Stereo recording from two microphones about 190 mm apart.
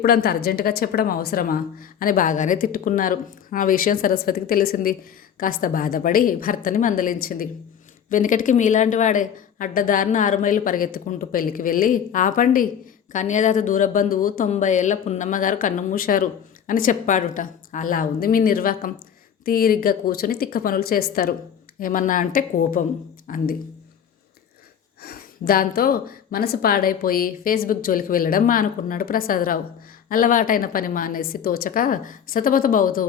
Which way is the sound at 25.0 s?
50° left (ahead or behind).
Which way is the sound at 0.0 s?
55° left (ahead or behind).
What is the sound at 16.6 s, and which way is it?
A woman's voice, 45° left (ahead or behind).